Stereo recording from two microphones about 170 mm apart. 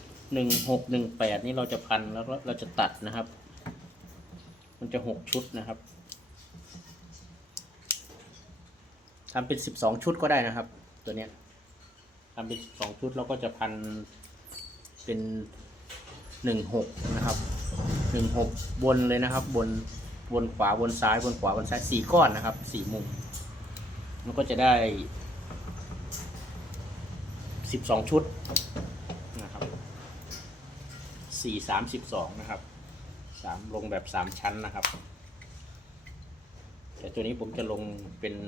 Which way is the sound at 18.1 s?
15° right (ahead or behind).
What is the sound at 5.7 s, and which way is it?
Speech, centre (ahead or behind).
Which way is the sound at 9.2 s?
10° right (ahead or behind).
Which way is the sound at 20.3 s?
15° right (ahead or behind).